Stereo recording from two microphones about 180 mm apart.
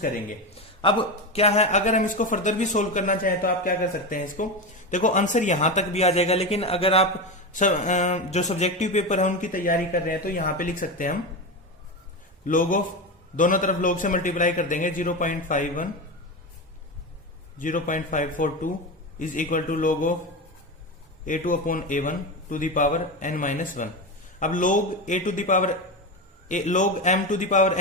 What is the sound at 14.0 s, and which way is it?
A man's voice, 45° left (ahead or behind).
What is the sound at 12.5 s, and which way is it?
Speech, 50° left (ahead or behind).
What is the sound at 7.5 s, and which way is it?
Speech, 45° left (ahead or behind).